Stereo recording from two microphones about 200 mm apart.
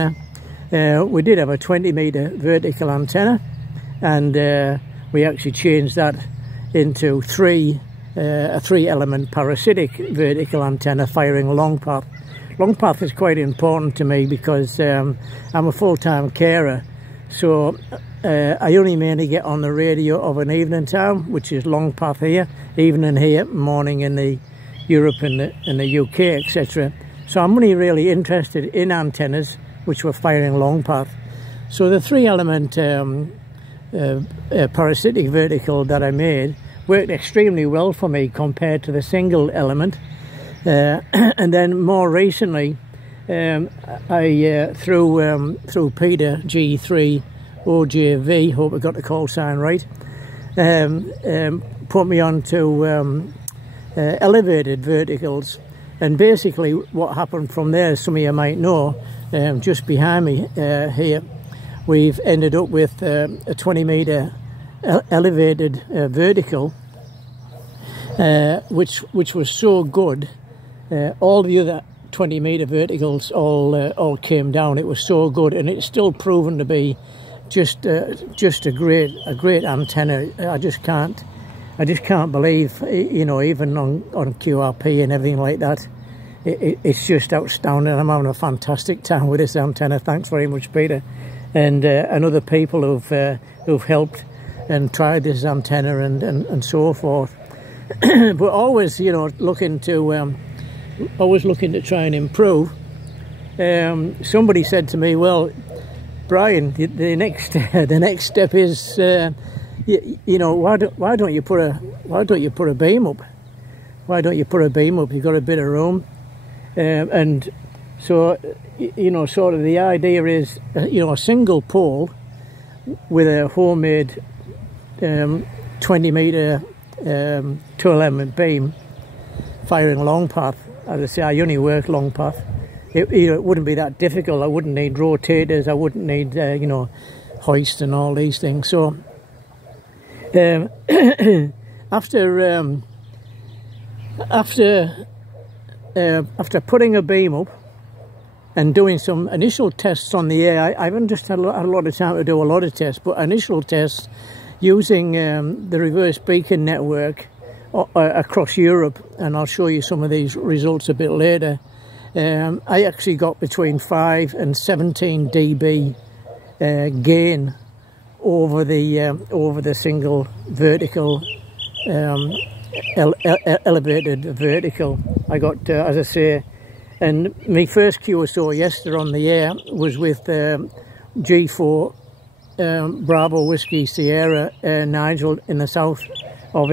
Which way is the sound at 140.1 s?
10° right (ahead or behind).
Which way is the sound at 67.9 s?
20° right (ahead or behind).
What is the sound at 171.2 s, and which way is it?
Bird, 40° left (ahead or behind).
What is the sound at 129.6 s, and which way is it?
Speech, 20° right (ahead or behind).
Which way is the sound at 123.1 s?
15° right (ahead or behind).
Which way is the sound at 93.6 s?
10° right (ahead or behind).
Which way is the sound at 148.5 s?
15° right (ahead or behind).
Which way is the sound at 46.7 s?
25° right (ahead or behind).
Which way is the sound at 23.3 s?
15° right (ahead or behind).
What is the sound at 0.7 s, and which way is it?
Speech, 15° right (ahead or behind).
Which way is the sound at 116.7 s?
10° right (ahead or behind).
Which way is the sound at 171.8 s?
20° right (ahead or behind).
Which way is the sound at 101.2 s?
30° right (ahead or behind).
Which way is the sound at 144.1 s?
20° right (ahead or behind).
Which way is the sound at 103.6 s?
10° right (ahead or behind).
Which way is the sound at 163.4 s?
15° right (ahead or behind).